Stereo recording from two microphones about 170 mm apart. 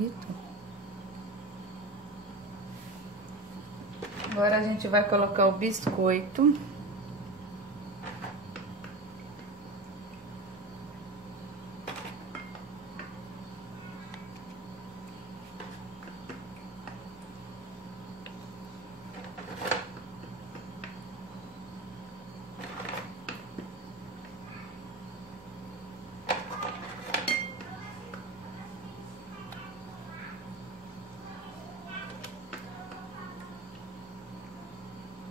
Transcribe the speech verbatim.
Agora a gente vai colocar o biscoito.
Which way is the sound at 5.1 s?
40° right (ahead or behind).